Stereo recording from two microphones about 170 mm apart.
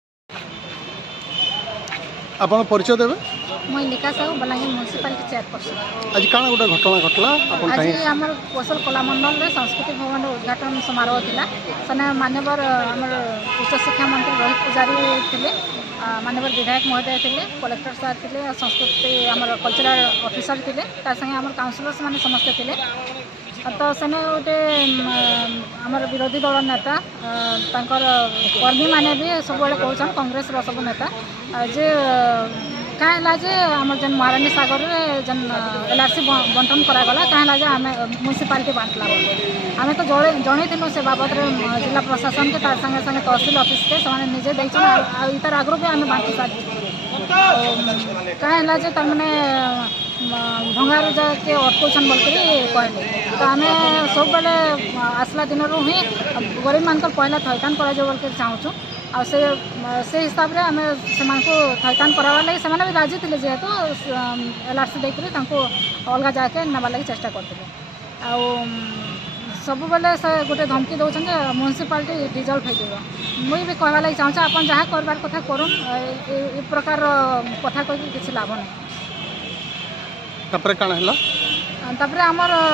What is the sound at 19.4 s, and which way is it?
Speech, 10° left (ahead or behind).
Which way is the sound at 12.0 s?
5° left (ahead or behind).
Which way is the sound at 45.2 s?
10° left (ahead or behind).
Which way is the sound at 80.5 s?
Centre (ahead or behind).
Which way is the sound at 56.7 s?
5° left (ahead or behind).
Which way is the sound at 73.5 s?
Centre (ahead or behind).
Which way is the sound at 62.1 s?
5° left (ahead or behind).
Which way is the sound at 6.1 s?
5° left (ahead or behind).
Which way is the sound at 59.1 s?
5° left (ahead or behind).